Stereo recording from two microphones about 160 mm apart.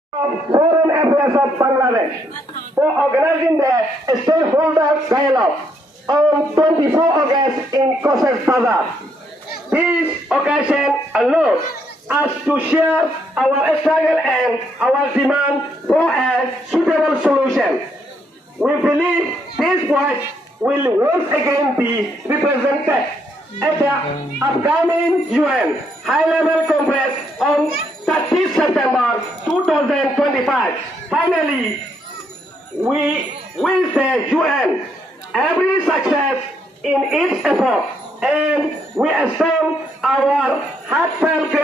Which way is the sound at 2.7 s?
10° right (ahead or behind).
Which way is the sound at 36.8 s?
5° right (ahead or behind).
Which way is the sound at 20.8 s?
15° right (ahead or behind).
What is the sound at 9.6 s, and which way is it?
Speech, 10° right (ahead or behind).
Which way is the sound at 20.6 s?
10° right (ahead or behind).